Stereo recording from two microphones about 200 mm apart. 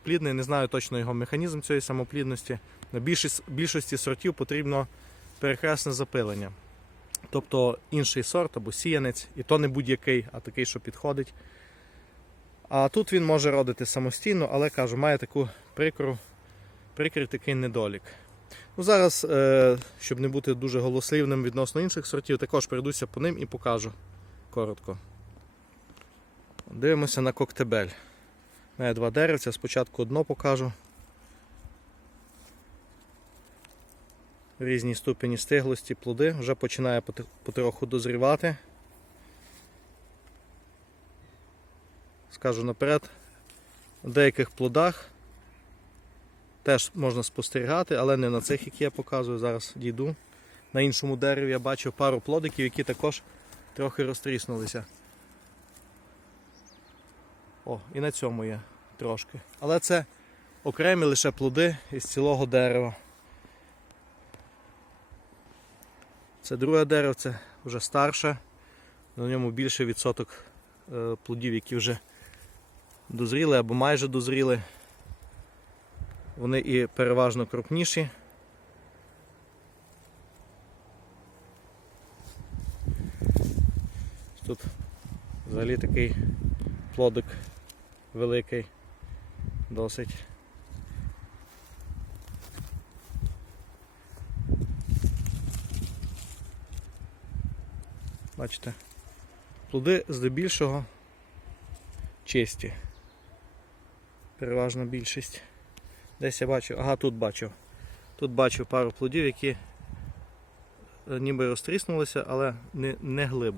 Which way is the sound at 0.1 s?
Centre (ahead or behind).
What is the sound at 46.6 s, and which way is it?
Speech, centre (ahead or behind).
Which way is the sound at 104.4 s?
10° left (ahead or behind).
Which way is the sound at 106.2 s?
5° left (ahead or behind).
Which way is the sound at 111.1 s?
5° left (ahead or behind).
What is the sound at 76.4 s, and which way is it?
Speech, 5° left (ahead or behind).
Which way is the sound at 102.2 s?
Centre (ahead or behind).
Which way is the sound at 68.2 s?
5° left (ahead or behind).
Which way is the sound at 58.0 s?
Centre (ahead or behind).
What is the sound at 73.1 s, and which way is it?
Speech, 10° left (ahead or behind).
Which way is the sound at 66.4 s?
Centre (ahead or behind).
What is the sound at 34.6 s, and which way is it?
Speech, centre (ahead or behind).